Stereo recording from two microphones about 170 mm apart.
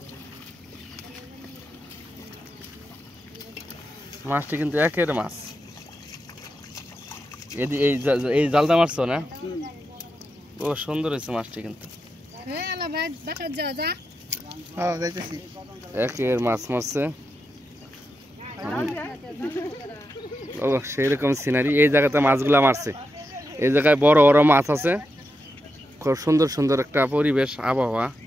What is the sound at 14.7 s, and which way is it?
Speech, 20° right (ahead or behind).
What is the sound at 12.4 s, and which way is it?
Speech, 70° right (ahead or behind).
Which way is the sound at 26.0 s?
20° right (ahead or behind).